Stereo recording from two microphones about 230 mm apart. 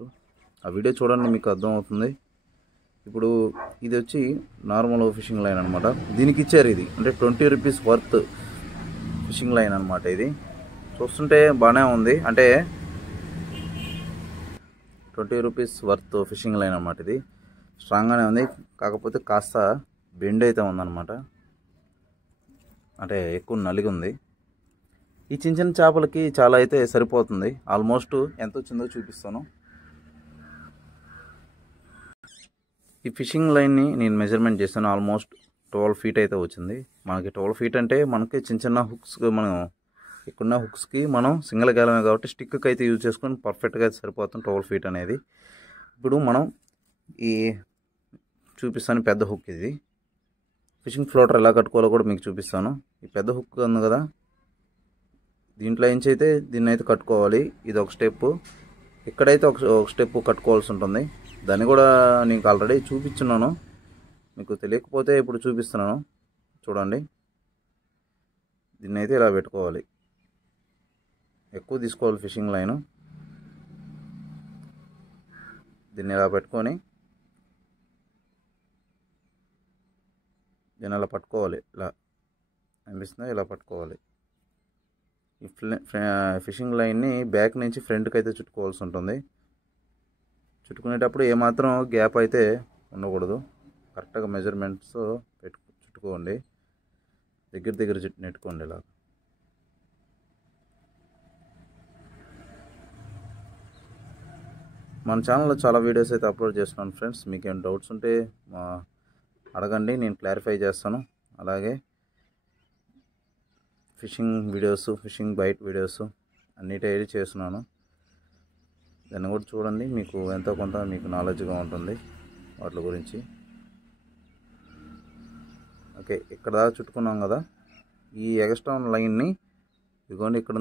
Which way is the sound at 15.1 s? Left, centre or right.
Centre.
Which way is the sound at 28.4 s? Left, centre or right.
Centre.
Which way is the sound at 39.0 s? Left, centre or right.
Centre.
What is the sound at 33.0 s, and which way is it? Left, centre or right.
Speech, centre.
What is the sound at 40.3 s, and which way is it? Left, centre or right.
Speech, centre.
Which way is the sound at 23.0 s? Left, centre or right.
Centre.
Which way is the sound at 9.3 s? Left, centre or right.
Centre.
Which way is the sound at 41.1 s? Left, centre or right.
Centre.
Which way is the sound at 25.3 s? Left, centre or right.
Centre.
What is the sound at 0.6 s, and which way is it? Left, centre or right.
Speech, right.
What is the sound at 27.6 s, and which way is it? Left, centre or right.
Speech, centre.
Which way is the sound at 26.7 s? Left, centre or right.
Centre.